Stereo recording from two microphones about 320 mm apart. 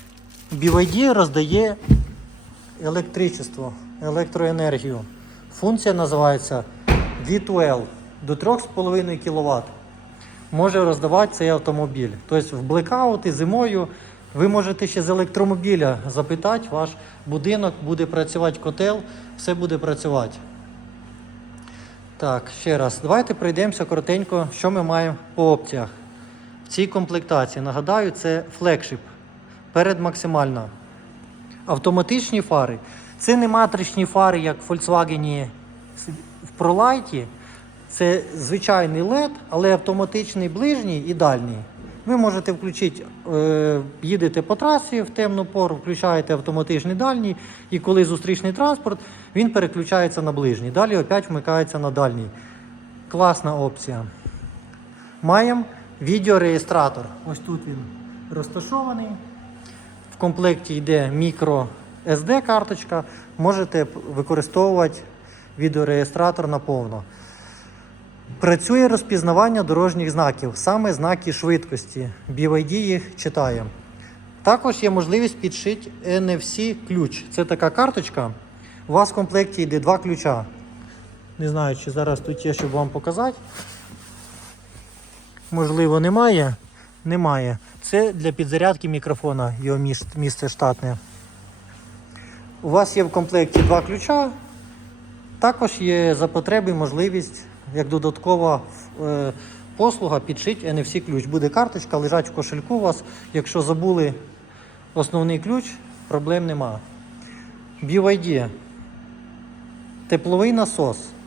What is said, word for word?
бі вай ді роздає електричество, електроенергію. Функція називається ві ту ел до три з половиною кіловат. Може роздавати цей автомобіль. Тобто в блекаути зимою ви можете ще з електромобіля запитати, ваш будинок, буде працювати котел, все буде працювати. Так, ще раз, давайте пройдемося коротенько, що ми маємо по опціях. В цій комплектації, нагадаю, це флагшип, передмаксимальна. Автоматичні фари. Це не матричні фари, як в Volkswagen в ProLite. Це звичайний лед, але автоматичний ближній і дальній. Ви можете включити, е, їдете по трасі в темну пору, включаєте автоматичний дальній, і коли зустрічний транспорт, він переключається на ближній. Далі опять вмикається на дальній. Класна опція. Маємо відеореєстратор. Ось тут він розташований. В комплекті йде мікро ес ді карточка. Можете використовувати відеореєстратор наповно. Працює розпізнавання дорожніх знаків, саме знаки швидкості. бі вай ді їх читає. Також є можливість підшити ен еф сі ключ. Це така карточка. У вас в комплекті йде два ключа. Не знаю, чи зараз тут є, щоб вам показати. Можливо, немає? Немає. Це для підзарядки мікрофона, його місце штатне. У вас є в комплекті два ключа. Також є за потреби можливість, як додаткова е, послуга, підшити ен еф сі ключ. Буде карточка, лежать в кошельку у вас. Якщо забули основний ключ, проблем нема. бі вай ді. Тепловий насос.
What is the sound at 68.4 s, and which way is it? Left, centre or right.
A man's voice, centre.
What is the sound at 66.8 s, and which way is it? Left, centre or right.
A man's voice, centre.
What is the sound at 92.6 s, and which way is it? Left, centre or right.
Speech, centre.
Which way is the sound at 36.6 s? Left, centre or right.
Centre.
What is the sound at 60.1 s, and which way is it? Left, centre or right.
A woman's voice, centre.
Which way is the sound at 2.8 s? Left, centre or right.
Centre.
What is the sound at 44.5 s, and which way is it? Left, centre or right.
A woman's voice, centre.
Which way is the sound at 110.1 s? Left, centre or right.
Centre.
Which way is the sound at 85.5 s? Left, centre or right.
Centre.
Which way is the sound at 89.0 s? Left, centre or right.
Centre.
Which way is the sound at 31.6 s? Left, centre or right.
Centre.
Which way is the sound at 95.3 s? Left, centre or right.
Centre.